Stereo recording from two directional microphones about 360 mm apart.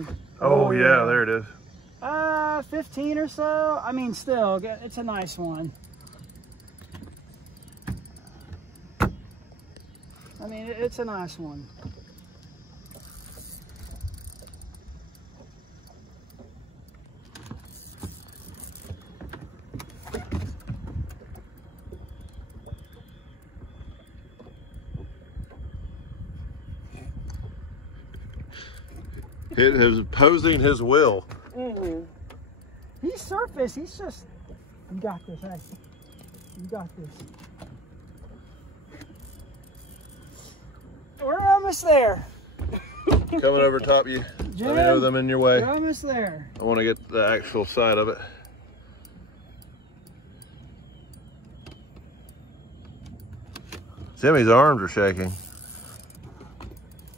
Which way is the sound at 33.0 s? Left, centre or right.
Centre.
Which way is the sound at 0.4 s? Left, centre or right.
Centre.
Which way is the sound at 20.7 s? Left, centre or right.
Centre.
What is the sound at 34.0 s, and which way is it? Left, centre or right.
Speech, centre.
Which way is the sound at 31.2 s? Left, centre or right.
Centre.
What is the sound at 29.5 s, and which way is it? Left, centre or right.
Speech, centre.